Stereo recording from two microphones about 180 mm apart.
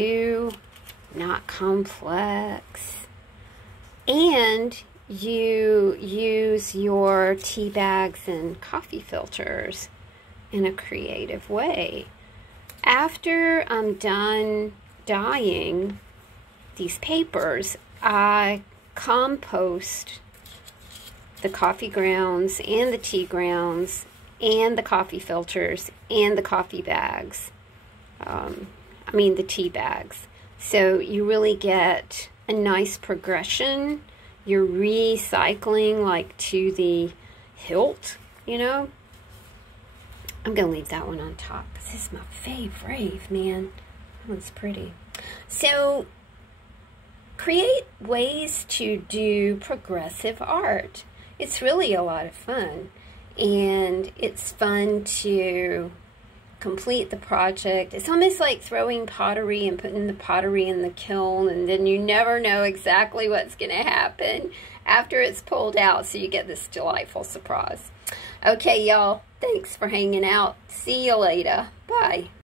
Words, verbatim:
You, not complex. And you use your tea bags and coffee filters in a creative way. After I'm done dyeing these papers, I compost the coffee grounds and the tea grounds and the coffee filters and the coffee bags. Um, I mean the tea bags. So you really get a nice progression. You're recycling like to the hilt, you know. I'm going to leave that one on top because this is my fave, man. That one's pretty. So, create ways to do progressive art. It's really a lot of fun. And it's fun to complete the project. It's almost like throwing pottery and putting the pottery in the kiln, and then you never know exactly what's going to happen after it's pulled out. So you get this delightful surprise. Okay, y'all. Thanks for hanging out. See you later. Bye.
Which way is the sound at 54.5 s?
20° right (ahead or behind).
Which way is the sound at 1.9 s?
25° right (ahead or behind).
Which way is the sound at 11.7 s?
55° right (ahead or behind).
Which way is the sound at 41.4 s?
10° right (ahead or behind).